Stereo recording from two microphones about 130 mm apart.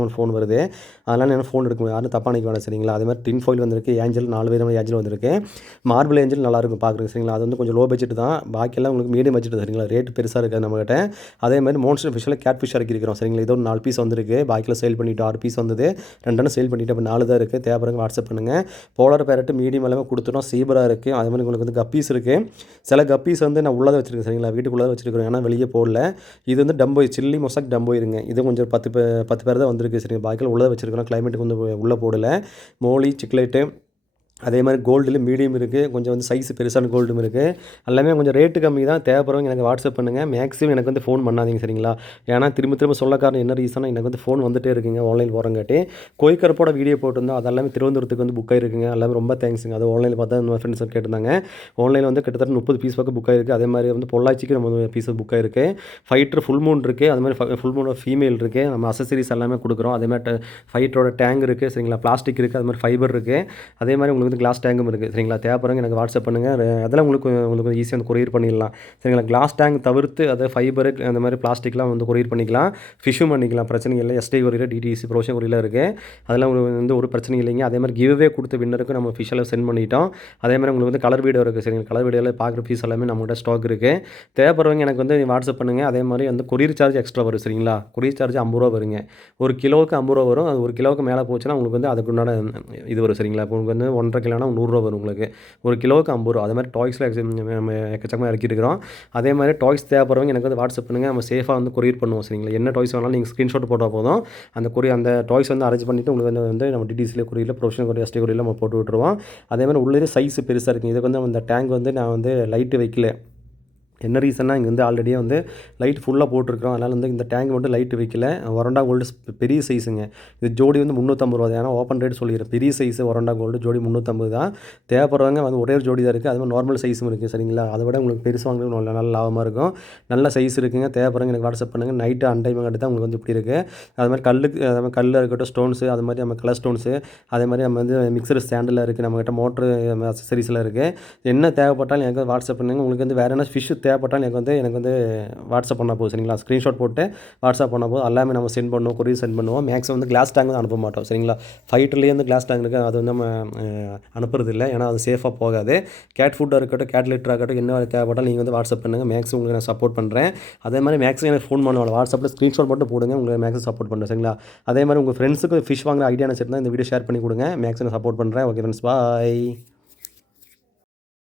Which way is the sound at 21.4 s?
Centre (ahead or behind).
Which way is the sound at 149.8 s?
20° left (ahead or behind).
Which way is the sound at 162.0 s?
25° left (ahead or behind).